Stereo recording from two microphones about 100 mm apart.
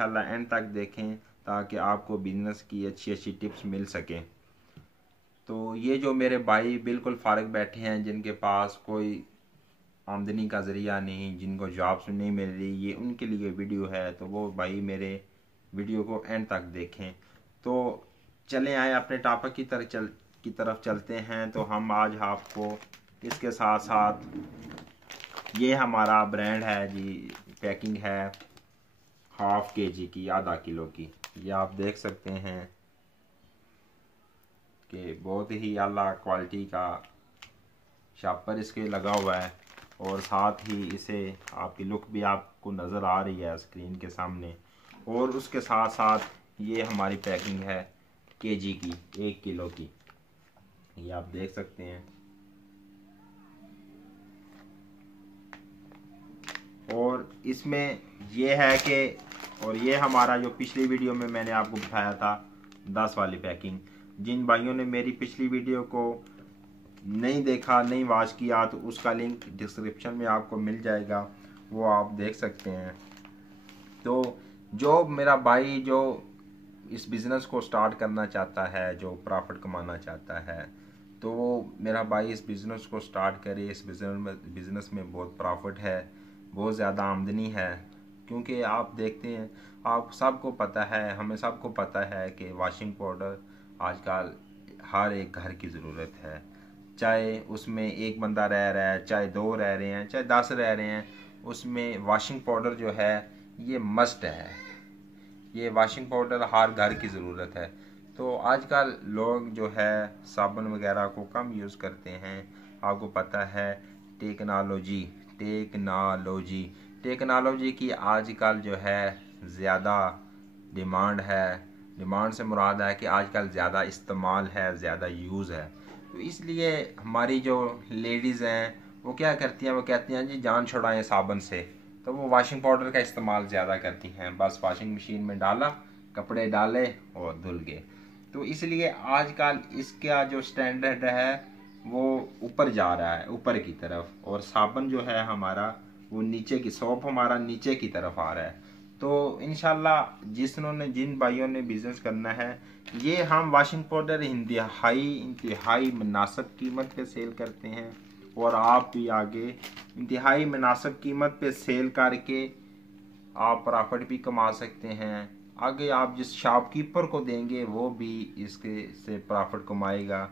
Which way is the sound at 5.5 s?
5° right (ahead or behind).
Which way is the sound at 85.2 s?
Centre (ahead or behind).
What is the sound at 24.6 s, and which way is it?
Crumpling, 90° right.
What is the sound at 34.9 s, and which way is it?
Speech, 5° right (ahead or behind).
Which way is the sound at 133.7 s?
40° left (ahead or behind).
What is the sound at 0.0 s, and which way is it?
Speech, 5° right (ahead or behind).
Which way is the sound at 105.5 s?
5° right (ahead or behind).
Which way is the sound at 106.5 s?
5° right (ahead or behind).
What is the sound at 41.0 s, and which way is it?
Speech, 20° left (ahead or behind).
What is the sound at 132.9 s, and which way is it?
Speech, 5° right (ahead or behind).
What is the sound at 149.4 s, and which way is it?
Speech, 40° left (ahead or behind).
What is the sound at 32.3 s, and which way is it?
Speech, 30° right (ahead or behind).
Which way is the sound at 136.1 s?
45° left (ahead or behind).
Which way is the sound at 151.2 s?
10° right (ahead or behind).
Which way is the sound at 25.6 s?
5° left (ahead or behind).